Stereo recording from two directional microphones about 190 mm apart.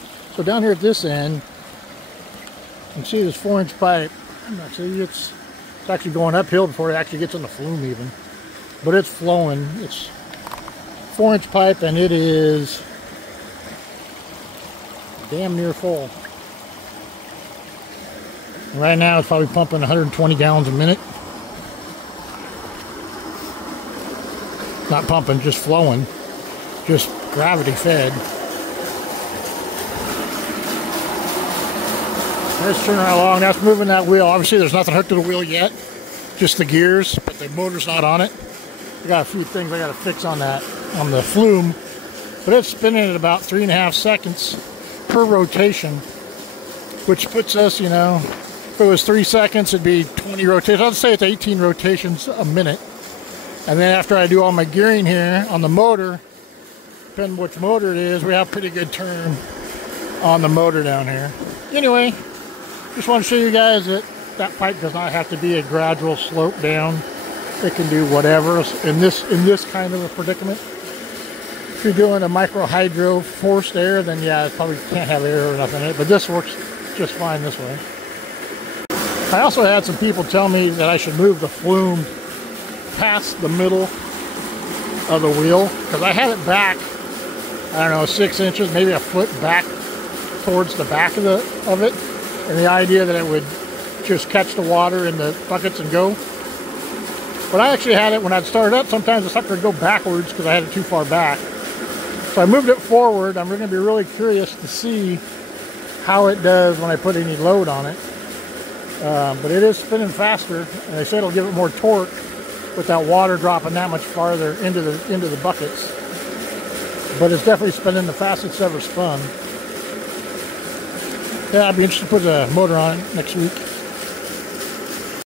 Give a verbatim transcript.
So down here at this end, you can see this four inch pipe. I'm not sure, it's, it's actually going uphill before it actually gets in the flume even. But it's flowing. It's four inch pipe and it is damn near full. Right now it's probably pumping one hundred twenty gallons a minute. Not pumping, just flowing. Just gravity fed. That's turning right along. That's moving that wheel. Obviously there's nothing hooked to the wheel yet. Just the gears, but the motor's not on it. I got a few things I got to fix on that, on the flume. But it's spinning at about three and a half seconds per rotation, which puts us, you know, if it was three seconds, it'd be twenty rotations. I'd say it's eighteen rotations a minute. And then after I do all my gearing here on the motor, depending on which motor it is, we have pretty good turn on the motor down here. Anyway, just want to show you guys that that pipe does not have to be a gradual slope down. It can do whatever in this in this kind of a predicament. If you're doing a micro hydro forced air, then yeah, it probably can't have air or nothing in it, but this works just fine this way. I also had some people tell me that I should move the flume past the middle of the wheel, because I had it back, I don't know, six inches, maybe a foot back towards the back of the of it, and the idea that it would just catch the water in the buckets and go. But I actually had it when I'd start up, sometimes the sucker would go backwards because I had it too far back. So I moved it forward. I'm going to be really curious to see how it does when I put any load on it. Uh, but it is spinning faster, and they said it'll give it more torque with that water dropping that much farther into the into the buckets. But it's definitely spinning the fastest it's ever spun. Yeah, I'd be interested to put a motor on it next week.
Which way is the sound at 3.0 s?
35° left (ahead or behind).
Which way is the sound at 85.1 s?
5° left (ahead or behind).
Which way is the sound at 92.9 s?
5° left (ahead or behind).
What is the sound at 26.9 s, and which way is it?
Speech, 50° left (ahead or behind).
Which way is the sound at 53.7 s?
75° left (ahead or behind).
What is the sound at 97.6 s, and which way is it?
Speech, centre (ahead or behind).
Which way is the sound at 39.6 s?
15° left (ahead or behind).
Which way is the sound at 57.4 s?
40° left (ahead or behind).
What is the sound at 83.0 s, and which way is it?
Speech, 20° left (ahead or behind).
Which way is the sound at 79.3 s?
20° left (ahead or behind).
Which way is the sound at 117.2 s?
15° left (ahead or behind).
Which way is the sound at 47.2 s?
85° left.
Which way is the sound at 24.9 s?
60° left (ahead or behind).